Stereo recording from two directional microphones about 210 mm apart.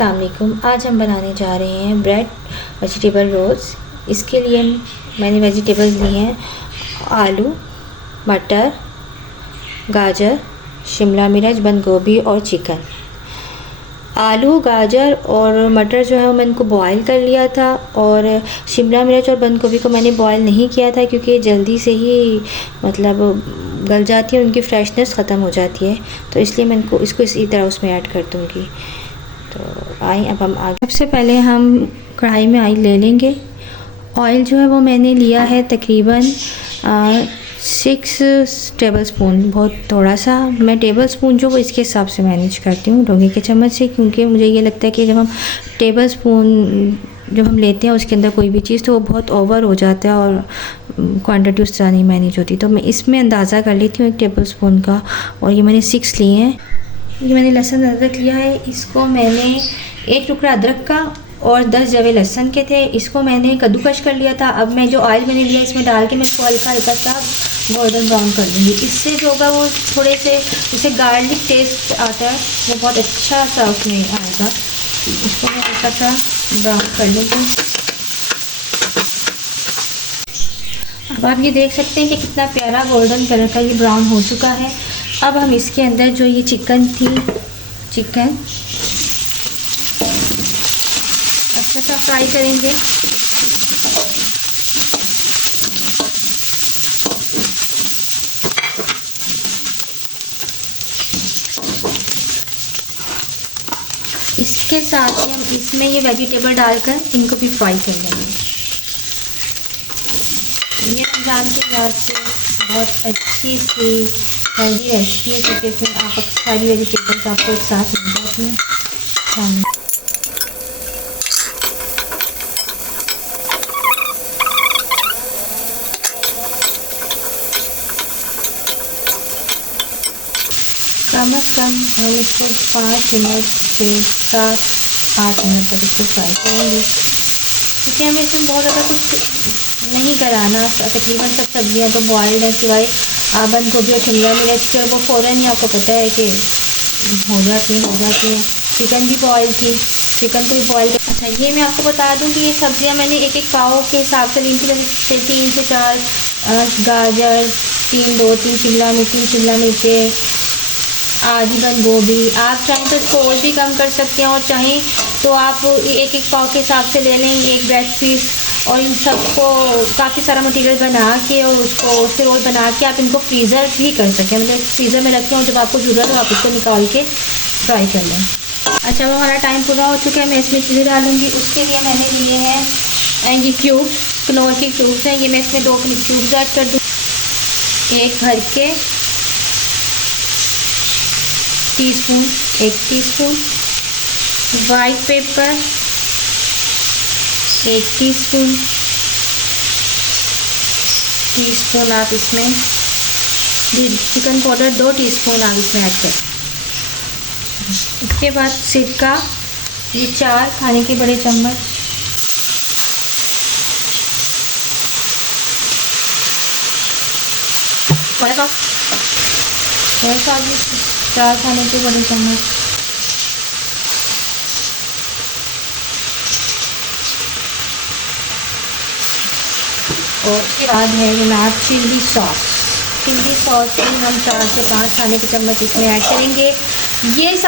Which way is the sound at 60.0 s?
35° left (ahead or behind).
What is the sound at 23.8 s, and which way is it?
A woman's voice, 30° left (ahead or behind).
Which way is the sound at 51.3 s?
50° left (ahead or behind).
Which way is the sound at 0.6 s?
25° left (ahead or behind).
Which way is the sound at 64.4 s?
35° left (ahead or behind).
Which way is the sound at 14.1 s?
30° left (ahead or behind).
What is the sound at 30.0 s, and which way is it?
A woman's voice, 30° left (ahead or behind).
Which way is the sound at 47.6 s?
45° left (ahead or behind).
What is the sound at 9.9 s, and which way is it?
A woman's voice, 30° left (ahead or behind).